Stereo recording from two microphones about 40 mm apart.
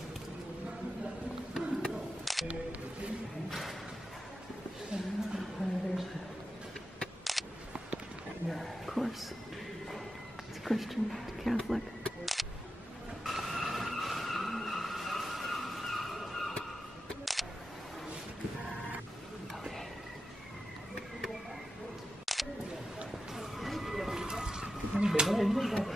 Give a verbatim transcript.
Of course, it's Christian, it's Catholic. Okay.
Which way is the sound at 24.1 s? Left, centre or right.
Centre.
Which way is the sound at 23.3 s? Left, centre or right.
Centre.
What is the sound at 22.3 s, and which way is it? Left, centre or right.
Single-lens reflex camera, centre.